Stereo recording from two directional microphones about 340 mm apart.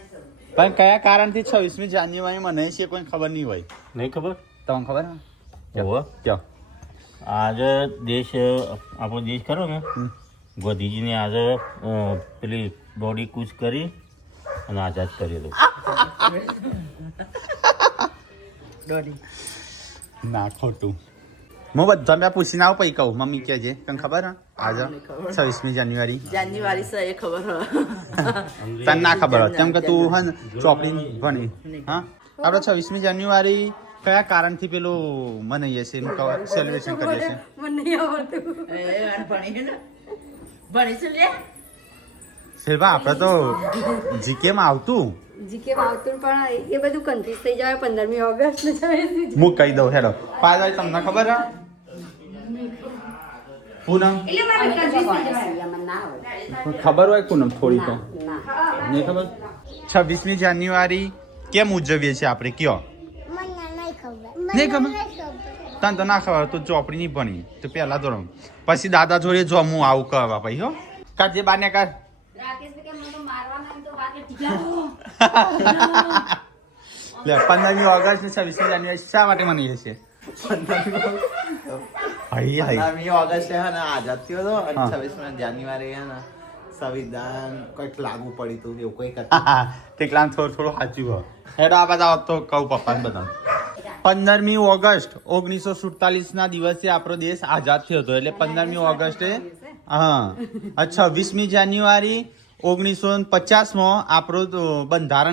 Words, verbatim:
પણ કયા કારણથી છવ્વીસમી જાન્યુઆરી મને છે કોઈ ખબર નહીં હોય. નહીં ખબર? તમને ખબર ને? ઓહો ક્યાં આજે દેશ આપણો દેશ ખરો ને ગાંધીજીને આજે પેલી બોડી કૂચ કરી અને આઝાદ કરેલો. ના ખોટું. હું બધા મેં પૂછીને આવું પછી કહું. મમ્મી કે છે તને ખબર હે આજે છવ્વીસમી જાન્યુઆરી? જાન્યુઆરી છે એ ખબર તને ના ખબર હોય કેમ કે તું હે ચોપડી ભણી. હા આપણે છવ્વીસમી જાન્યુઆરી કયા કારણથી પેલું મનાઈએ છીએ સેલિબ્રેશન કરીએ છીએ? મને આવડતું ભણી ને ભણી છે લે સેવા આપણે તો જીકે માં આવતું જીકે માં આવતું પણ એ બધું કન્ફ્યુઝ થઈ જાય. પંદરમી ઓગસ્ટ હું કહી દઉં. હેલો પાછળ તમને ખબર હે પૂનમ? ખબર હોય પૂનમ થોડી તો નહીં ખબર. છવ્વીસમી જાન્યુઆરી કેમ ઉજવીએ છીએ આપણે કયો? નહીં ખબર? તને તો ના ખબર તું ચોપડી નહીં ભણી તો પેલા ધોરણ પછી દાદા જોડે જો હું આવું કરવા પછી હો કાઢ જે બાને કાઢ. પંદરમી ઓગસ્ટ ને છવ્વીસમી જાન્યુઆરી શા માટે મનાવીએ છીએ? પંદરમી ઓગસ્ટ આઝાદ થયો હતો અને છવ્વીસમી જાન્યુઆરી હે ને સંવિધાન કઈક લાગુ પડ્યું હતું એવું કઈક તેટલા થોડું થોડું સાચું હોય. હેડો આ બધા તો કહું પપ્પાને બધા. પંદરમી ઓગસ્ટ ઓગણીસો સુડતાલીસ ના દિવસે આપણો દેશ આઝાદ થયો હતો એટલે પંદરમી ઓગસ્ટે. હા છવ્વીસમી જાન્યુઆરી ઓગણીસો પચાસ માં આપણું બંધારણ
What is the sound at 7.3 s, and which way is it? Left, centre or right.
Speech, centre.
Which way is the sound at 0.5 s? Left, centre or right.
Centre.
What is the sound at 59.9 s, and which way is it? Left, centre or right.
A woman's voice, centre.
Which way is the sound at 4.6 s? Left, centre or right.
Centre.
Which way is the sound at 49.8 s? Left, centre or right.
Centre.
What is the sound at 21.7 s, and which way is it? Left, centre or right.
A man's voice, centre.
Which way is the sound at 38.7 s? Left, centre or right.
Right.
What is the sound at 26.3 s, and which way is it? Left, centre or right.
A woman's voice, centre.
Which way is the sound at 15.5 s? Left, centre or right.
Centre.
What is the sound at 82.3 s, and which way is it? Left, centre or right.
A man's voice, centre.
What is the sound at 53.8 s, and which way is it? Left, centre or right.
A man's voice, centre.